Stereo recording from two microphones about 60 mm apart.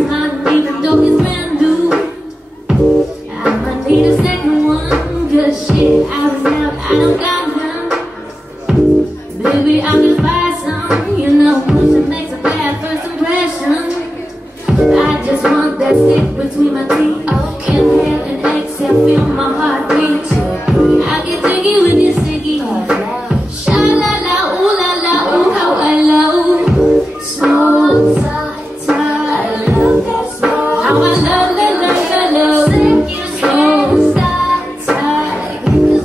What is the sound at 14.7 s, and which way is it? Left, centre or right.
Music, centre.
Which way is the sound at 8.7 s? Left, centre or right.
Centre.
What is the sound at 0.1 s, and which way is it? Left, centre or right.
Music, centre.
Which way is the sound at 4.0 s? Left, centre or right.
Centre.